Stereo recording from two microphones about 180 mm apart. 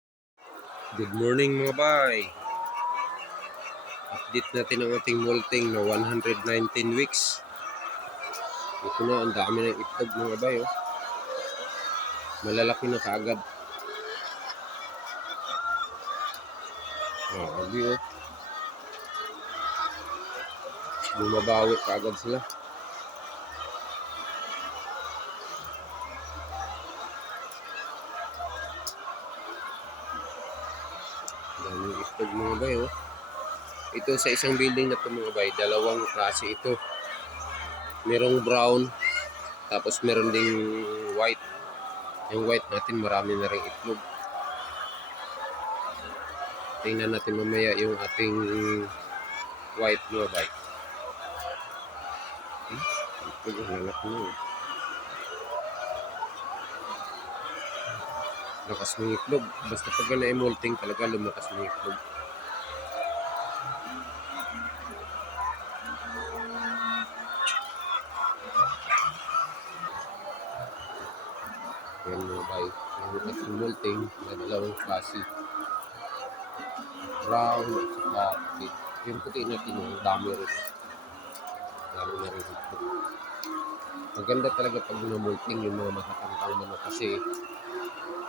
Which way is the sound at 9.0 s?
5° right (ahead or behind).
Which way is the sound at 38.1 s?
5° right (ahead or behind).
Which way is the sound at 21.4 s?
Centre (ahead or behind).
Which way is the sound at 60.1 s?
5° right (ahead or behind).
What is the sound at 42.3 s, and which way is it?
Speech, 10° right (ahead or behind).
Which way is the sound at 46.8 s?
10° right (ahead or behind).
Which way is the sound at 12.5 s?
5° right (ahead or behind).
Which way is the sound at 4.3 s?
5° right (ahead or behind).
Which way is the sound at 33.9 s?
Centre (ahead or behind).